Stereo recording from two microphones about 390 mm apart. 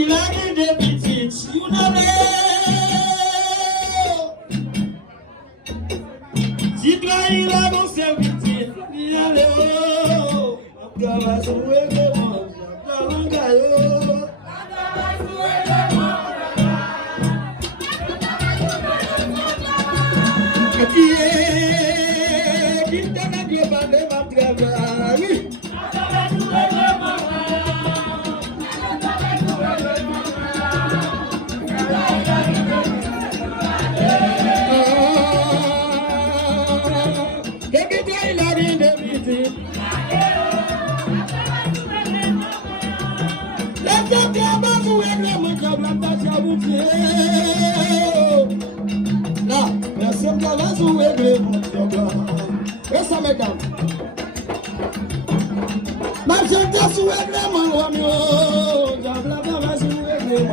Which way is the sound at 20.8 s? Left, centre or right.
Right.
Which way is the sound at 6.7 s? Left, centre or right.
Centre.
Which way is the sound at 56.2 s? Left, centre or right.
Centre.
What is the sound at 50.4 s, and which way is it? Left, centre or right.
Music, centre.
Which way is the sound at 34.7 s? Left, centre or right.
Right.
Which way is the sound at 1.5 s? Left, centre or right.
Centre.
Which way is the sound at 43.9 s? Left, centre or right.
Centre.